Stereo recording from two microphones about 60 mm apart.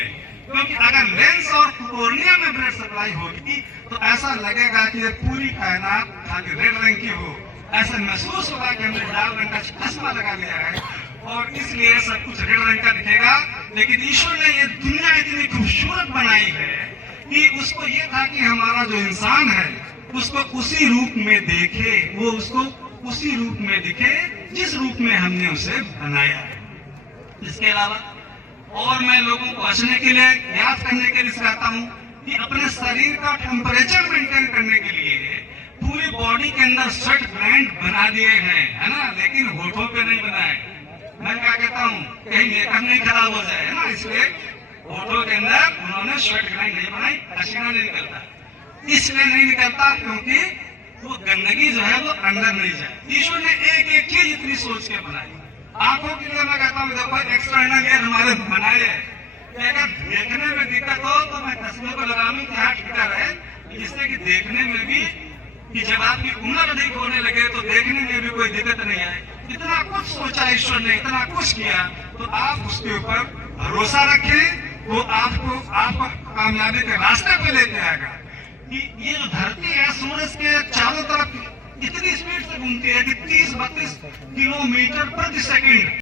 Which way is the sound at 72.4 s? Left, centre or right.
Right.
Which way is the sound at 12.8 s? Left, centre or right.
Right.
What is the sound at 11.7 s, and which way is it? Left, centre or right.
A man's voice, right.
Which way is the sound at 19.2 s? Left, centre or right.
Right.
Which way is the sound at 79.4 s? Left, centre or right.
Right.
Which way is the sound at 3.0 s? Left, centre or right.
Right.